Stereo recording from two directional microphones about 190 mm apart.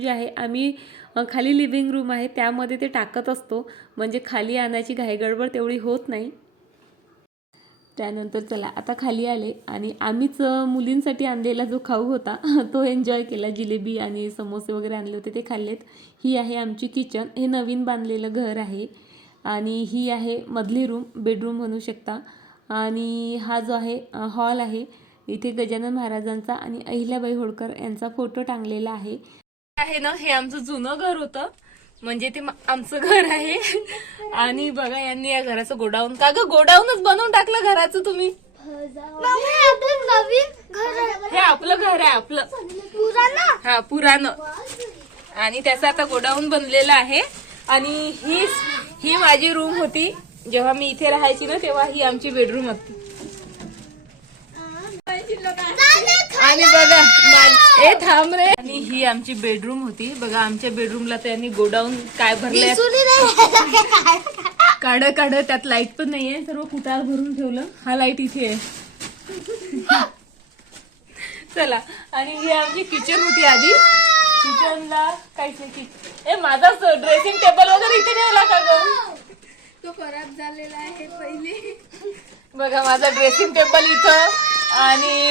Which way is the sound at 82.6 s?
20° right (ahead or behind).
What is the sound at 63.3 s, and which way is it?
Baby laughter, 30° right (ahead or behind).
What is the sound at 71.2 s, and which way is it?
A woman's voice, 10° right (ahead or behind).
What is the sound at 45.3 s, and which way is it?
A woman's voice, 5° right (ahead or behind).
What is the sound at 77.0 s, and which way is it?
A woman's voice, 30° right (ahead or behind).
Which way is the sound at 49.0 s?
15° right (ahead or behind).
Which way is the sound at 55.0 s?
55° left (ahead or behind).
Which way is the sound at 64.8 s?
15° right (ahead or behind).